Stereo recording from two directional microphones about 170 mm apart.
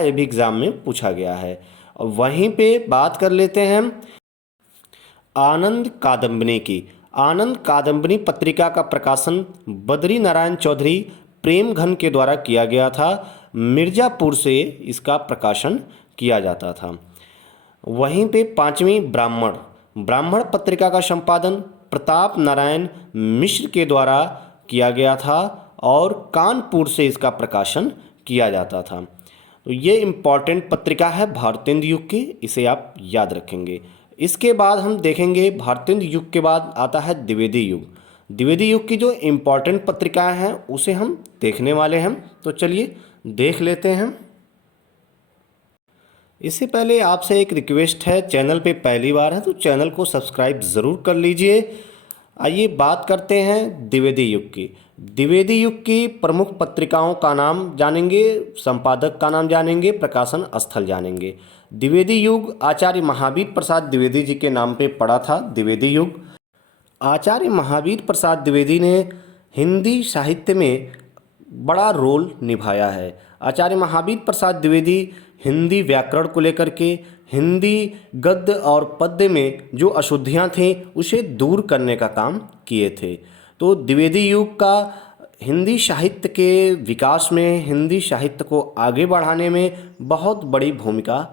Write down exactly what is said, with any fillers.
ये भी एग्ज़ाम में पूछा गया है। और वहीं पे बात कर लेते हैं हम आनंद कादम्बिनी की। आनंद कादम्बिनी पत्रिका का प्रकाशन बद्री नारायण चौधरी प्रेमघन के द्वारा किया गया था। मिर्ज़ापुर से इसका प्रकाशन किया जाता था। वहीं पे पाँचवीं ब्राह्मण ब्राह्मण पत्रिका का संपादन प्रताप नारायण मिश्र के द्वारा किया गया था और कानपुर से इसका प्रकाशन किया जाता था। तो ये इम्पॉर्टेंट पत्रिका है भारतेंदु युग की, इसे आप याद रखेंगे। इसके बाद हम देखेंगे भारतेंदु युग के बाद आता है द्विवेदी युग। द्विवेदी युग की जो इम्पॉर्टेंट पत्रिकाएं हैं उसे हम देखने वाले हैं, तो चलिए देख लेते हैं। इससे पहले आपसे एक रिक्वेस्ट है, चैनल पे पहली बार है तो चैनल को सब्सक्राइब ज़रूर कर लीजिए। आइए बात करते हैं द्विवेदी युग की। द्विवेदी युग की प्रमुख पत्रिकाओं का नाम जानेंगे, संपादक का नाम जानेंगे, प्रकाशन स्थल जानेंगे। द्विवेदी युग आचार्य महावीर प्रसाद द्विवेदी जी के नाम पे पड़ा था। द्विवेदी युग आचार्य महावीर प्रसाद द्विवेदी ने हिंदी साहित्य में बड़ा रोल निभाया है। आचार्य महावीर प्रसाद द्विवेदी हिंदी व्याकरण को लेकर के, हिंदी गद्य और पद्य में जो अशुद्धियाँ थीं उसे दूर करने का काम किए थे। तो द्विवेदी युग का हिंदी साहित्य के विकास में, हिंदी साहित्य को आगे बढ़ाने में बहुत बड़ी भूमिका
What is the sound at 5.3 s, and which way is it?
A man's voice, 40° left (ahead or behind).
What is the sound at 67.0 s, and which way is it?
Speech, 45° left (ahead or behind).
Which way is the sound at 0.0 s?
35° left (ahead or behind).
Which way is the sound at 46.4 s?
45° left (ahead or behind).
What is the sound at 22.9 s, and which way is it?
Speech, 30° left (ahead or behind).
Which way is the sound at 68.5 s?
35° left (ahead or behind).